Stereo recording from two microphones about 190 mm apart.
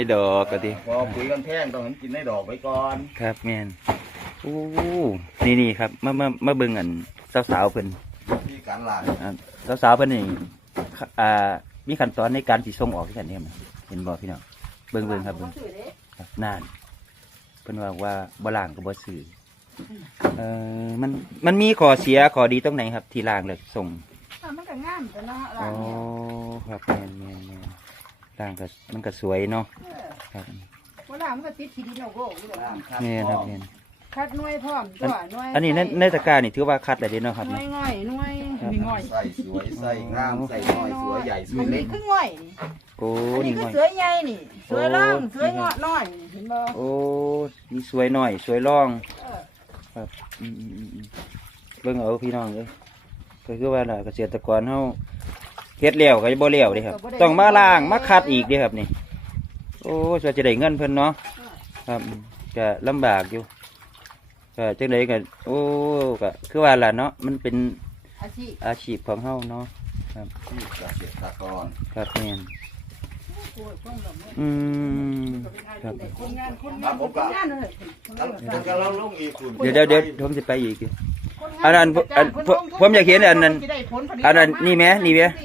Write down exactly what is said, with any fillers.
ดอกก็ดีพอปุ๋ยกันแท่งต้องกินได้ดอกไว้ก่อนครับแม่นโอ้นี่นี่ครับมามามาเบิ่งอันสาวๆเพิ่นที่การหลานสาวๆเพิ่นนี่อ่ามีขั้นตอนในการสิส่งออกที่กันเนี่ยเห็นบ่พี่น้องเบิ่งเบิ่งครับเบิ่งครับนั่นเพิ่นว่าว่าบ่ล้างก็บ่ซื้อเอ่อมันมันมีข้อเสียข้อดีตรงไหนครับที่ล้างแล้วส่งมันก็งามแต่ละล้างเนี่ยอ๋อครับแม่นแม่นแม่นล้างก็มันก็สวยเนาะครับบ่ล้างมันก็ติดขี้ดินเอาโก้อยู่แล้วแม่นครับแม่นคัดหน่วยพร้อมตัวหน่วยอันนี้ในตะกร้านี่ถือว่าคัดอะไรดีเนาะครับหน่วยง่อยหน่วยมีง่อยใส่สวยใส่งามใส่ง่อยสวยใหญ่สวยเล็กคือง่อยโอ้นี่คือสวยใหญ่นี่สวยร่องสวยงอน้อยเห็นบ่โอ้นี่สวยหน่อยสวยร่องครับเบิ่งเอาพี่น้องเลยก็คือว่าเกษตรกรเฮาเฮ็ดแล้วก็บ่แล้วเด้ครับต้องมาล้างมาคัดอีกเด้ครับนี่โอ้จะจะได้เงินเพิ่นเนาะครับจะลำบากอยู่ก็จังไดก็โอ้ก็คือว่าล่ะเนาะมันเป็นอาชีพอาชีพของเฮาเนาะครับเกษตรกรครับแม่นอืมครับครับผมก็ก็เราลงอีกเดี๋ยวเดี๋ยวเดี๋ยวผมจะไปอีกอันนั้นผมอยากเห็นอันนั้นอันนั้นนี่ไหมนี่ไหม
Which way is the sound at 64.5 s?
5° left (ahead or behind).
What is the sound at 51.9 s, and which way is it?
Speech, 5° left (ahead or behind).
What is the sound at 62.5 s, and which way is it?
Speech, 5° left (ahead or behind).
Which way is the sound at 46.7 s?
10° left (ahead or behind).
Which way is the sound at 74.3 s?
10° left (ahead or behind).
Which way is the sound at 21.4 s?
5° left (ahead or behind).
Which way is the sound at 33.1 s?
5° left (ahead or behind).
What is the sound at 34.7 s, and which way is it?
Speech, 15° left (ahead or behind).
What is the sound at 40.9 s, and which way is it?
Speech, 10° right (ahead or behind).